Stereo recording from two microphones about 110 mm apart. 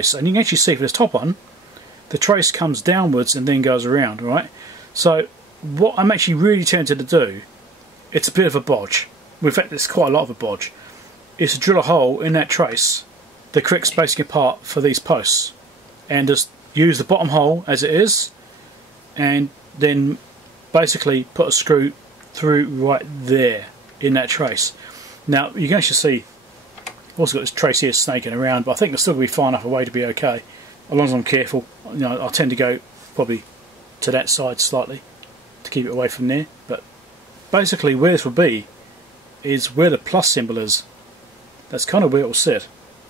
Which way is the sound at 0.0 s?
30° right (ahead or behind).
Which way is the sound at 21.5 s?
30° right (ahead or behind).